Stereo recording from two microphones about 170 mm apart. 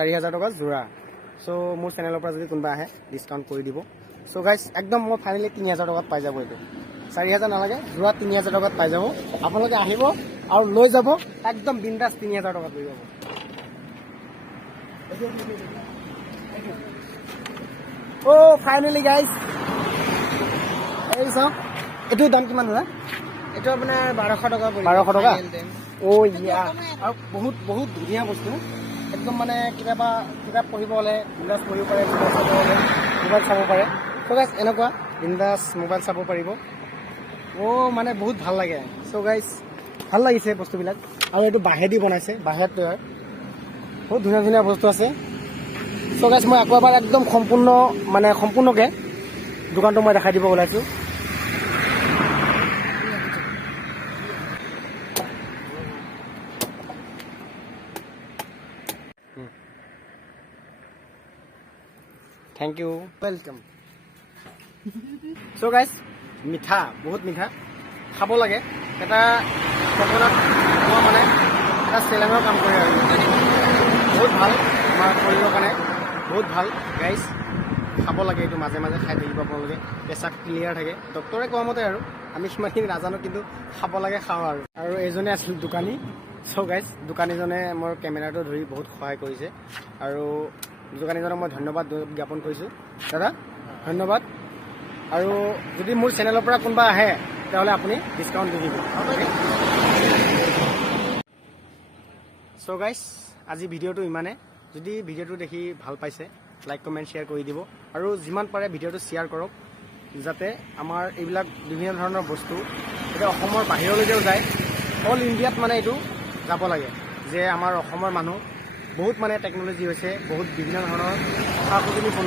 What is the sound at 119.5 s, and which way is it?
Speech, 90° left.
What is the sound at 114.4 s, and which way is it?
Vehicle, 55° right (ahead or behind).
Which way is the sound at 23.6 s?
15° left (ahead or behind).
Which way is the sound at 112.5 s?
10° left (ahead or behind).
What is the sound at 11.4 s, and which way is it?
Speech, 5° right (ahead or behind).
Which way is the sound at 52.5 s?
55° left (ahead or behind).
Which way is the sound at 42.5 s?
30° right (ahead or behind).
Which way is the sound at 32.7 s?
90° left.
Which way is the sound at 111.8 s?
Centre (ahead or behind).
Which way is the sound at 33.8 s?
90° left.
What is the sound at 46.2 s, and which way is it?
Speech, 30° right (ahead or behind).